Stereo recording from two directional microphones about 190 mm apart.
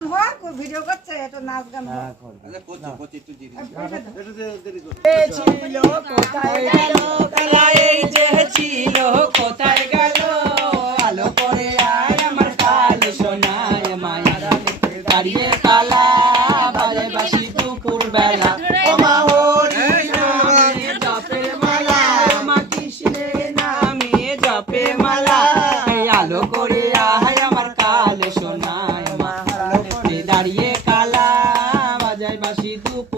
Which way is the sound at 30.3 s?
20° right (ahead or behind).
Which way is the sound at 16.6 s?
20° right (ahead or behind).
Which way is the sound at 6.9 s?
30° right (ahead or behind).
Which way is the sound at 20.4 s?
40° right (ahead or behind).